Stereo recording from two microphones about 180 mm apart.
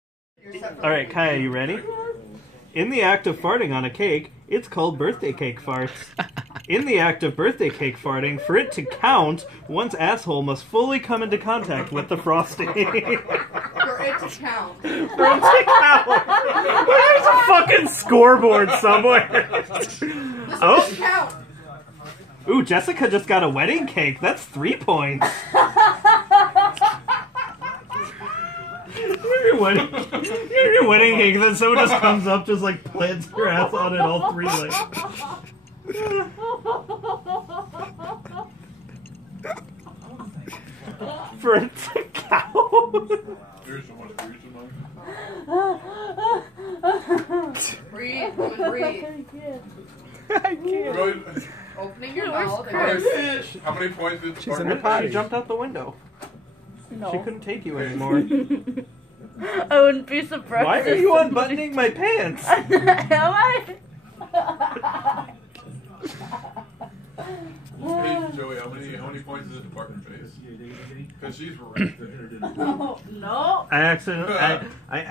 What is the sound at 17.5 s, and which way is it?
Speech, 10° right (ahead or behind).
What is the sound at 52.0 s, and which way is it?
A woman's voice, 10° left (ahead or behind).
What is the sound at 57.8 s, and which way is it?
Speech, centre (ahead or behind).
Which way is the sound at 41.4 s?
20° right (ahead or behind).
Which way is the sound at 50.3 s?
10° right (ahead or behind).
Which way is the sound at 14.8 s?
20° right (ahead or behind).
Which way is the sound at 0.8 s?
10° right (ahead or behind).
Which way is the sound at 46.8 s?
20° left (ahead or behind).